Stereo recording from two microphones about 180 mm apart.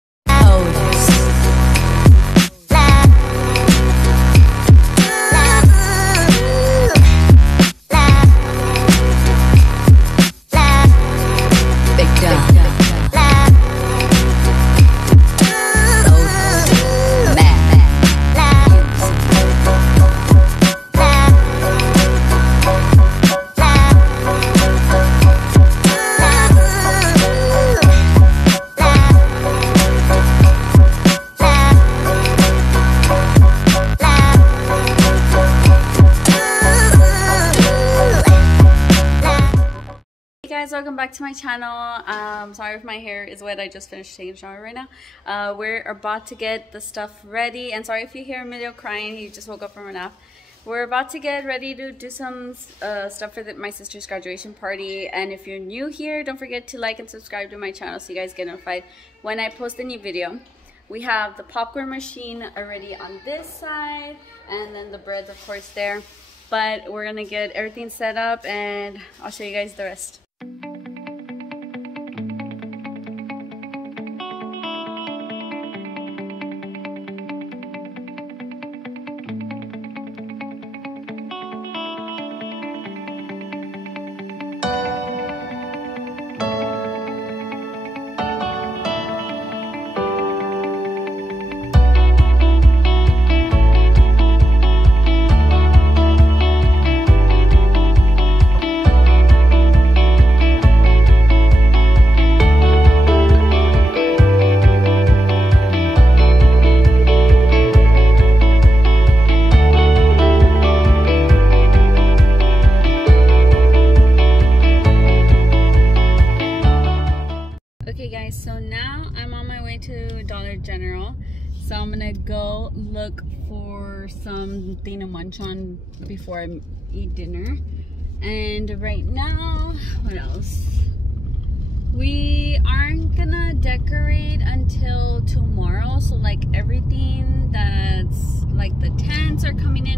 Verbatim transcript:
Welcome back to my channel. Um sorry if my hair is wet. I just finished taking a shower right now. Uh we're about to get the stuff ready, and sorry if you hear Emilio crying. He just woke up from a nap. We're about to get ready to do some uh stuff for the, my sister's graduation party. And if you're new here, don't forget to like and subscribe to my channel so you guys get notified when I post a new video. We have the popcorn machine already on this side, and then the breads of course there, but we're gonna get everything set up and I'll show you guys the rest. So now I'm on my way to Dollar General, so I'm gonna go look for something to munch on before I eat dinner. And right now, what else? We aren't gonna decorate until tomorrow, so like everything that's like the tents are coming in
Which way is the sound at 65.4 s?
5° left (ahead or behind).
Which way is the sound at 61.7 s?
5° left (ahead or behind).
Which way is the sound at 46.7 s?
5° right (ahead or behind).